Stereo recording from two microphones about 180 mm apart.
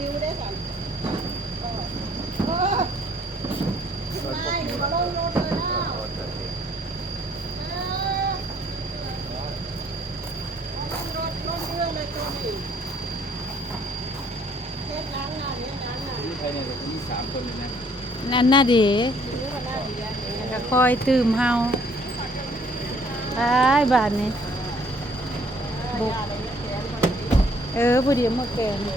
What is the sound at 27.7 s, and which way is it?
Speech, 15° left (ahead or behind).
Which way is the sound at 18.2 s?
25° left (ahead or behind).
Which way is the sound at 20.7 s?
10° left (ahead or behind).